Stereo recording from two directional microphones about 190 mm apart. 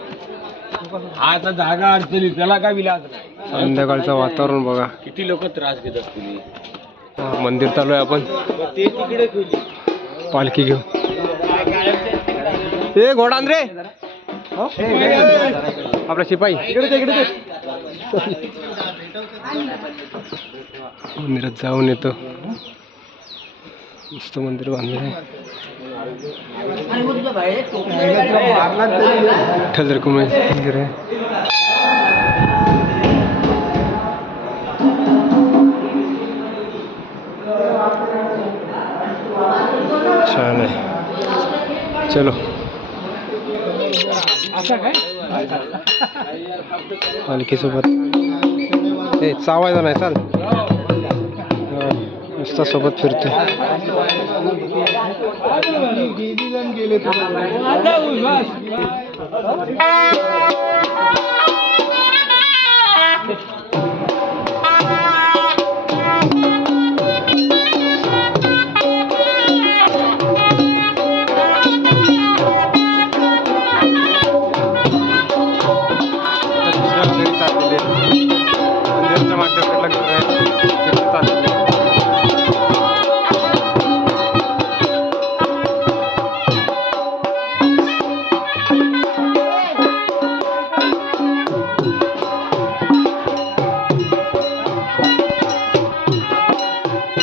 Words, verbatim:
आता जागा अडचणी त्याला काय विलाज नाही. संध्याकाळचं वातावरण बघा, किती लोक त्रास घेत असतील. मंदिर चालू आहे, आपण ते तिकडे पालखी घेऊ. हे घोडान रे आपला शिपाई इकडे इकडे मंदिरात जाऊन येतो. मस्त मंदिर बांधलं आहे. ठजर कुमे मंदिर आहे. छान आहे. चलो पालखी सोबत ए चावायचा नाही चाल. नुसता सोबत फिरते.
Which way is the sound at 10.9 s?
45° left (ahead or behind).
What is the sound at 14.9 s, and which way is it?
A man's voice, 60° right (ahead or behind).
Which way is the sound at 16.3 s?
20° left (ahead or behind).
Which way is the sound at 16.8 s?
60° right (ahead or behind).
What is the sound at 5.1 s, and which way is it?
A man's voice, 50° right (ahead or behind).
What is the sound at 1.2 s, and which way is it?
A man's voice, 20° right (ahead or behind).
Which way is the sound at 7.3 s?
10° right (ahead or behind).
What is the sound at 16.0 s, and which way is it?
Speech, 5° left (ahead or behind).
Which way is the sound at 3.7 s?
5° right (ahead or behind).